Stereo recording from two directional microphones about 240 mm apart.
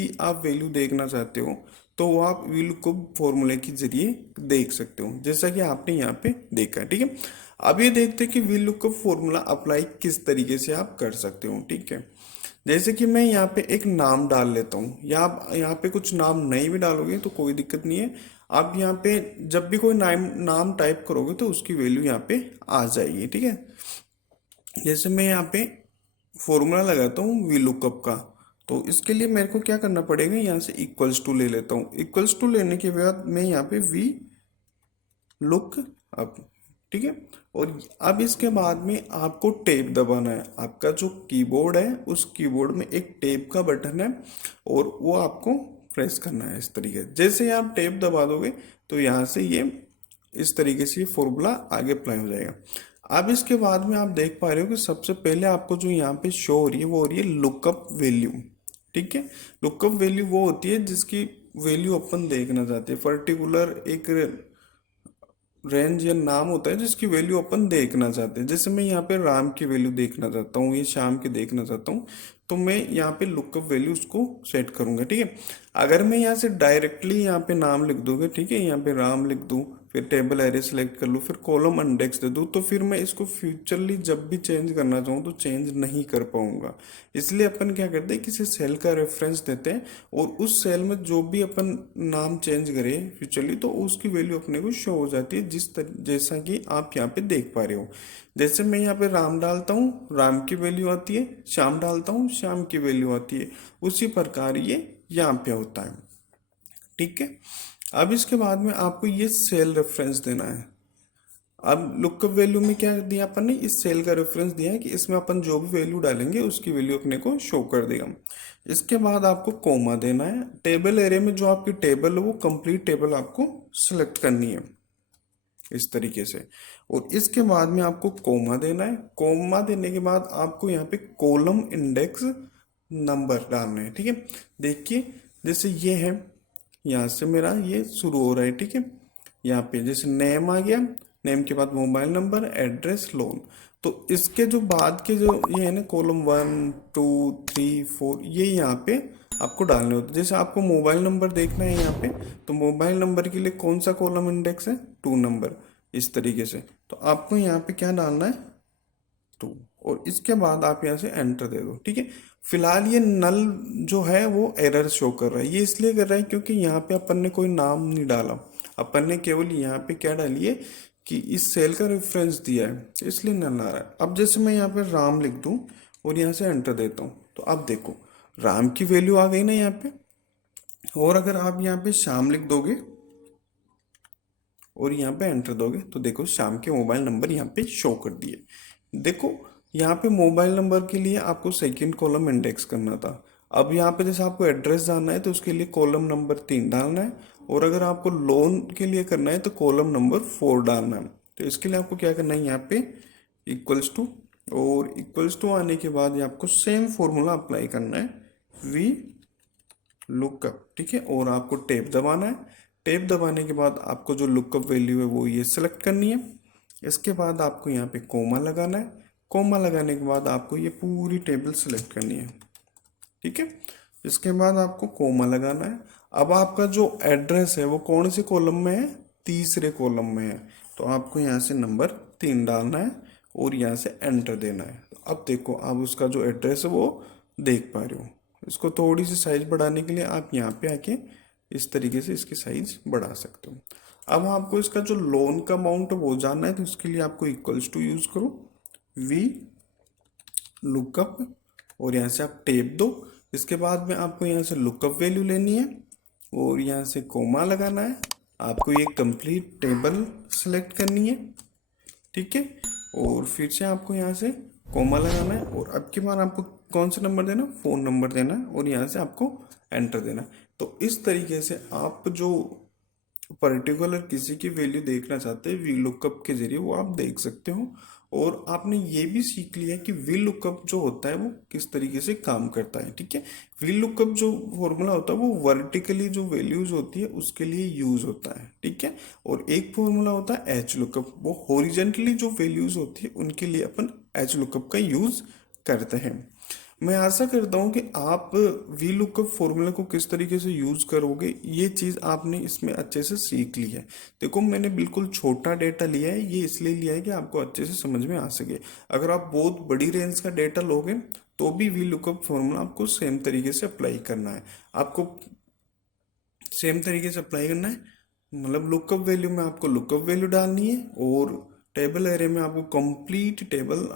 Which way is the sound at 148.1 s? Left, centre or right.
Left.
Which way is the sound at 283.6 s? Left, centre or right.
Left.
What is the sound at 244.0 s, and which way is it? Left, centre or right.
Speech, left.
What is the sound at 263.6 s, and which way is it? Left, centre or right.
Speech, left.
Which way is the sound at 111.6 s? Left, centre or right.
Left.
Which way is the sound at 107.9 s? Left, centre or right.
Left.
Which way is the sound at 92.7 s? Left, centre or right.
Left.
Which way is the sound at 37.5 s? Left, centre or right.
Left.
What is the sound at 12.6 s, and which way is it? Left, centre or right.
A man's voice, left.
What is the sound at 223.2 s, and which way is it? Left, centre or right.
A man's voice, left.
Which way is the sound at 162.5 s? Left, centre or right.
Left.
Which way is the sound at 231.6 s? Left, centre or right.
Left.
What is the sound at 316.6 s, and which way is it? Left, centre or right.
Speech, left.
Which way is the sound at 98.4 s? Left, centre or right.
Left.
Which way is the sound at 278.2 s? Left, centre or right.
Left.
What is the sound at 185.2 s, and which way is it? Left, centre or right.
A man's voice, left.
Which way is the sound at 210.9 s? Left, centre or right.
Left.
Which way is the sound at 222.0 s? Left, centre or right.
Left.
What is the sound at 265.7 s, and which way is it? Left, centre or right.
A man's voice, left.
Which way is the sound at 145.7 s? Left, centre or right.
Left.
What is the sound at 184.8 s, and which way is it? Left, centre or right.
Speech, left.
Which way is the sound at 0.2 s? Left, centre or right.
Left.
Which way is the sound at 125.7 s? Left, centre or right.
Left.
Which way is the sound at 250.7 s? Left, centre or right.
Left.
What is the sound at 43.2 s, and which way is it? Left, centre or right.
Speech, left.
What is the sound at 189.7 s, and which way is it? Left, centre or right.
A man's voice, left.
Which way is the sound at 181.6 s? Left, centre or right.
Left.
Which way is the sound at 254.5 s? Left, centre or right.
Left.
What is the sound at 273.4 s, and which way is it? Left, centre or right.
A man's voice, left.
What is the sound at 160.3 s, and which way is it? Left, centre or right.
Speech, left.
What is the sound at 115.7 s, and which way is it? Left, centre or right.
Speech, left.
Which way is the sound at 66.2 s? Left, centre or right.
Left.